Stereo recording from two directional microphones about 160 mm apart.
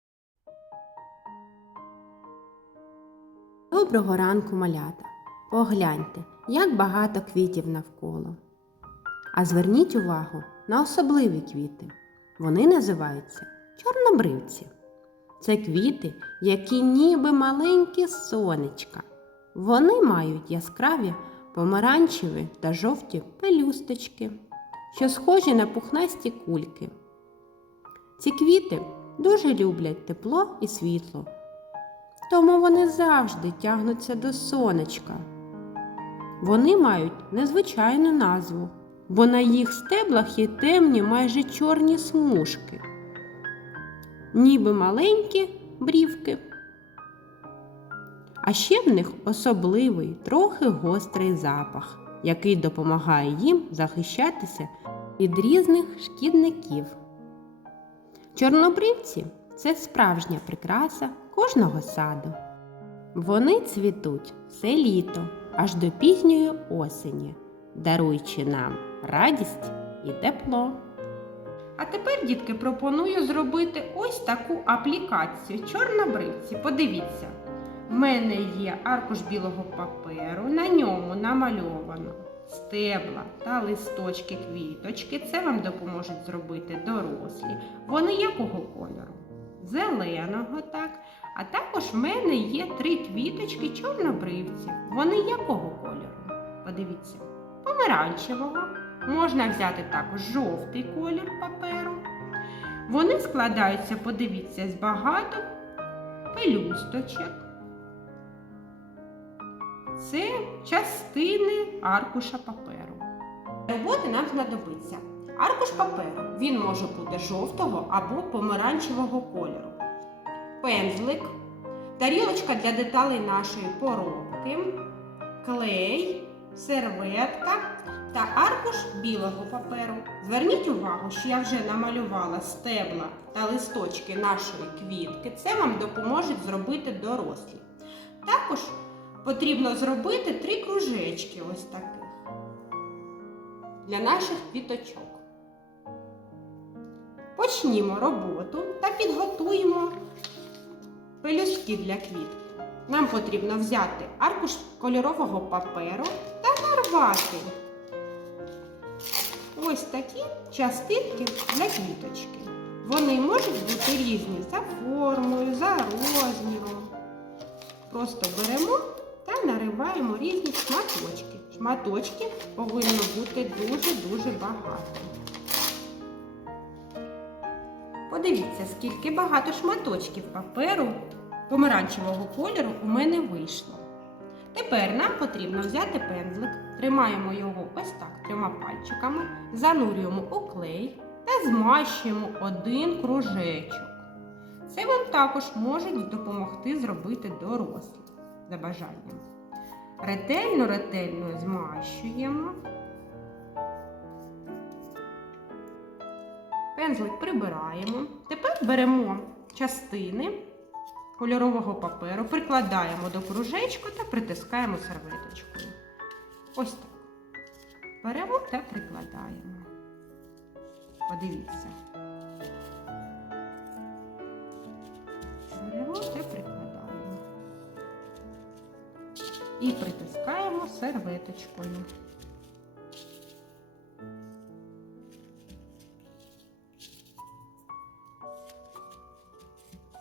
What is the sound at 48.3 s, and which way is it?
Speech, 40° left (ahead or behind).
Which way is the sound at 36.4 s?
35° left (ahead or behind).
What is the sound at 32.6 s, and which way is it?
Speech, 25° left (ahead or behind).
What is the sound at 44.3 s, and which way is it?
Speech, 40° left (ahead or behind).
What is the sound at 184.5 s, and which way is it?
Speech, 35° right (ahead or behind).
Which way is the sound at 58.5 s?
40° left (ahead or behind).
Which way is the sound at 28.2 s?
30° left (ahead or behind).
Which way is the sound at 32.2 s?
25° left (ahead or behind).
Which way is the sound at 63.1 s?
25° left (ahead or behind).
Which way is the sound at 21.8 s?
30° left (ahead or behind).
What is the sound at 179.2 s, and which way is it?
Speech, 30° right (ahead or behind).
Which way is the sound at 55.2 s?
30° left (ahead or behind).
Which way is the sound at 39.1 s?
45° left (ahead or behind).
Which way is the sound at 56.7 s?
50° left (ahead or behind).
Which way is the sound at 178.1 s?
30° right (ahead or behind).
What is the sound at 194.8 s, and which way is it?
Speech, 35° right (ahead or behind).